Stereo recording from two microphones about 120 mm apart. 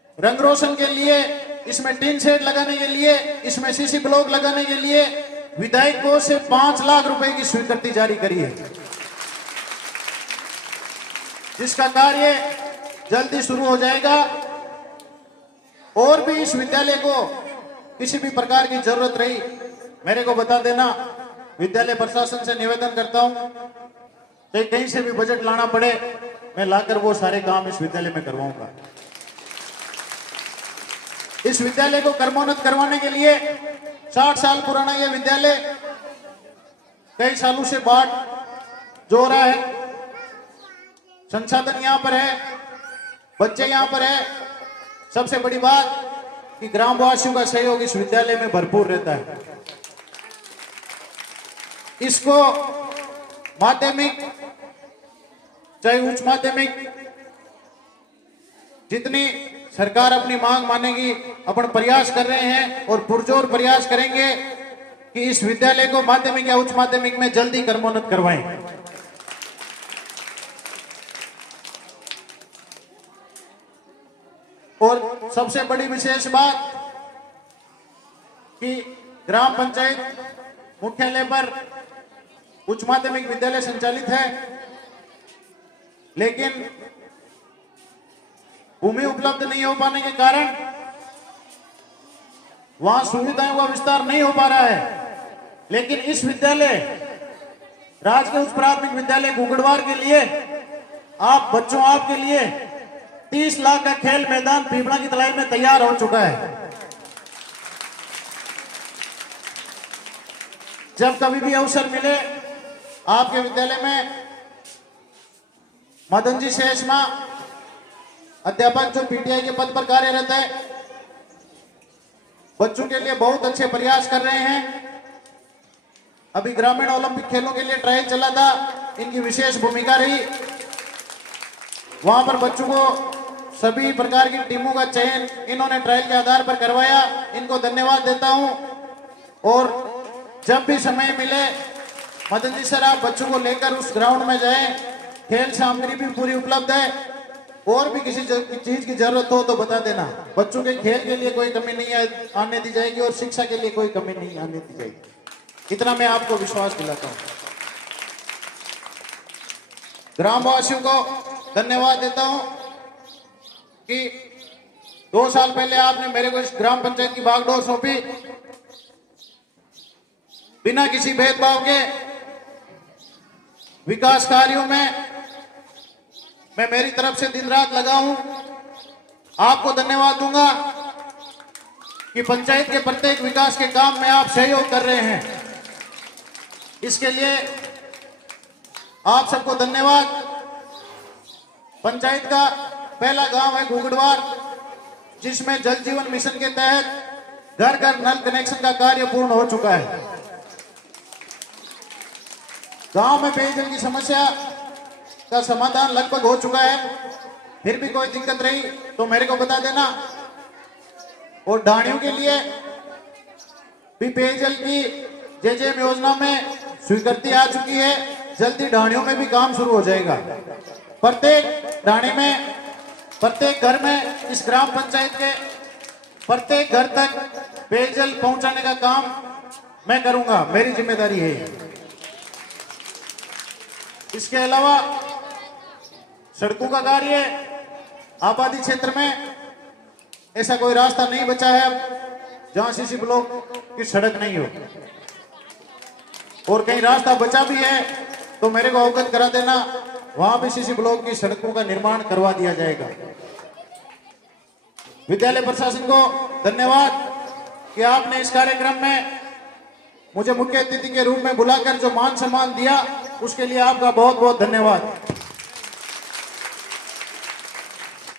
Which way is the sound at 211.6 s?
20° left (ahead or behind).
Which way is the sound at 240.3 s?
20° left (ahead or behind).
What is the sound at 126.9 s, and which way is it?
Speech, 20° left (ahead or behind).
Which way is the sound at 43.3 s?
30° left (ahead or behind).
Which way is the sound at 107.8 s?
40° left (ahead or behind).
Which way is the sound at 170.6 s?
15° left (ahead or behind).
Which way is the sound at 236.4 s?
20° left (ahead or behind).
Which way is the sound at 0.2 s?
20° left (ahead or behind).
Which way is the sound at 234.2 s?
20° left (ahead or behind).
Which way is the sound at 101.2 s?
15° left (ahead or behind).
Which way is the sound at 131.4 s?
45° left (ahead or behind).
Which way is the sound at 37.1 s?
20° left (ahead or behind).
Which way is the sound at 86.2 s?
20° left (ahead or behind).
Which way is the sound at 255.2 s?
20° left (ahead or behind).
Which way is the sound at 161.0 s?
15° left (ahead or behind).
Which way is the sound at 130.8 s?
45° left (ahead or behind).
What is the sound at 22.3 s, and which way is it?
A man's voice, 20° left (ahead or behind).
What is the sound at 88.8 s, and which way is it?
A man's voice, 20° left (ahead or behind).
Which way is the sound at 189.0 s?
15° left (ahead or behind).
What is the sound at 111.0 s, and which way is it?
A man's voice, 20° left (ahead or behind).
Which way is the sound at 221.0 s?
20° left (ahead or behind).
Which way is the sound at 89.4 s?
20° left (ahead or behind).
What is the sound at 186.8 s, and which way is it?
Speech, 15° left (ahead or behind).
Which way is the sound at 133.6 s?
20° left (ahead or behind).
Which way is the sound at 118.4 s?
30° left (ahead or behind).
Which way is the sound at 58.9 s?
15° left (ahead or behind).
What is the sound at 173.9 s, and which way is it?
A man's voice, 15° left (ahead or behind).